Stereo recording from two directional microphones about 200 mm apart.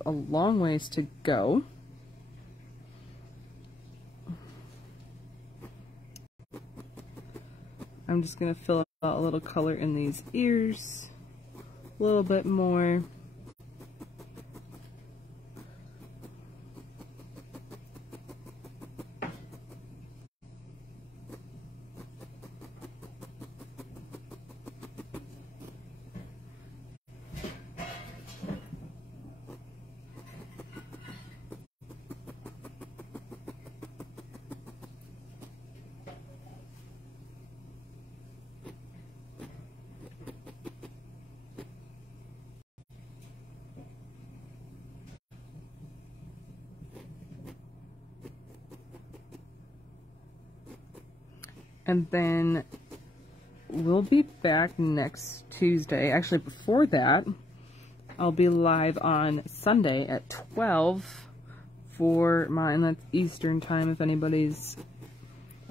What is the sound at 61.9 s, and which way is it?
Speech, 10° left (ahead or behind).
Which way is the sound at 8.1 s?
35° left (ahead or behind).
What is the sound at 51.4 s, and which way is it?
Speech, 10° left (ahead or behind).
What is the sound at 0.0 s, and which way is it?
Speech, 15° left (ahead or behind).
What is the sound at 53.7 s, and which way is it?
Speech, 25° left (ahead or behind).